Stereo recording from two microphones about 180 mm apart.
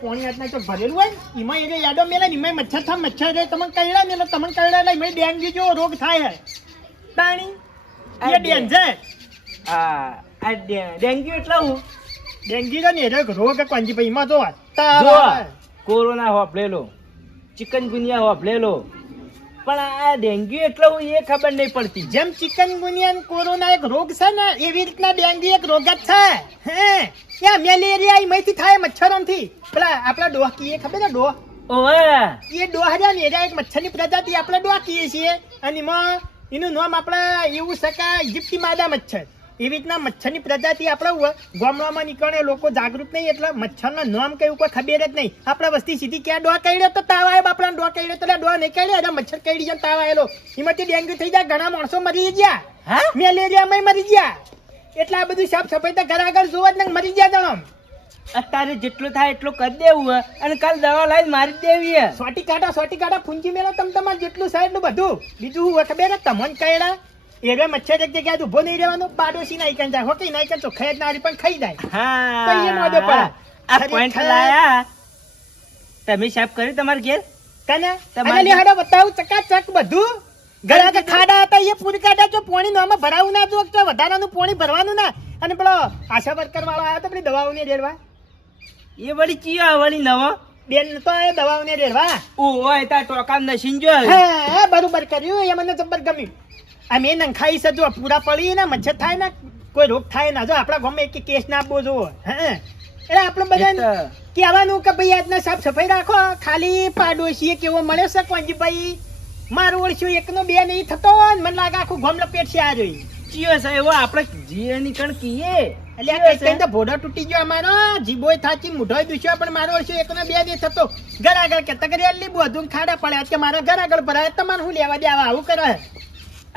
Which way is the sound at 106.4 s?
Centre (ahead or behind).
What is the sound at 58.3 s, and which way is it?
A man's voice, centre (ahead or behind).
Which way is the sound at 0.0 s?
60° left (ahead or behind).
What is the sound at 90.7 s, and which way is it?
Speech, 10° left (ahead or behind).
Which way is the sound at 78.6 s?
15° left (ahead or behind).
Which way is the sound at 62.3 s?
15° left (ahead or behind).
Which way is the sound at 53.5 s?
15° left (ahead or behind).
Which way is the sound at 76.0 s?
Centre (ahead or behind).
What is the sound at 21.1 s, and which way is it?
Speech, centre (ahead or behind).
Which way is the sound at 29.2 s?
15° left (ahead or behind).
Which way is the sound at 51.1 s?
15° left (ahead or behind).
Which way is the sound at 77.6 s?
10° left (ahead or behind).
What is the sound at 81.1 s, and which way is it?
Speech, 15° left (ahead or behind).